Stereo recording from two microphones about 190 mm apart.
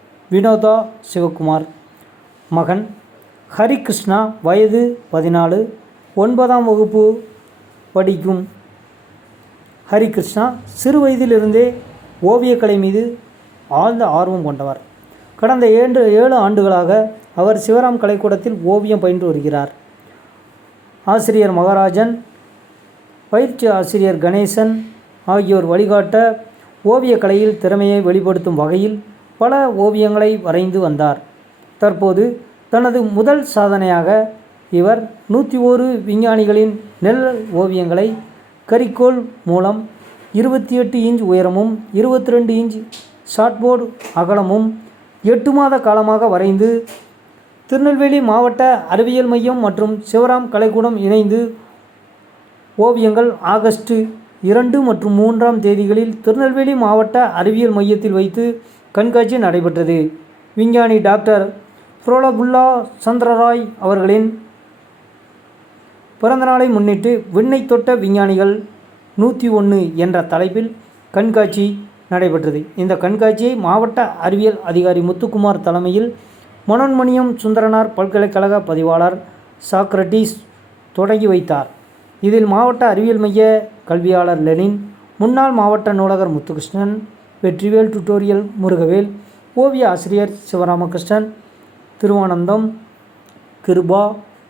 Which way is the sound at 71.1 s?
10° right (ahead or behind).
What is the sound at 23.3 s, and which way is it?
A woman's voice, 10° right (ahead or behind).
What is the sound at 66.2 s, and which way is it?
Speech, 10° right (ahead or behind).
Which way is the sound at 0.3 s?
10° right (ahead or behind).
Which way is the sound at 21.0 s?
10° right (ahead or behind).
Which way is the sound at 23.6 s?
10° right (ahead or behind).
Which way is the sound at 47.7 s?
10° right (ahead or behind).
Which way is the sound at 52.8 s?
10° right (ahead or behind).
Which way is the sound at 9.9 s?
15° right (ahead or behind).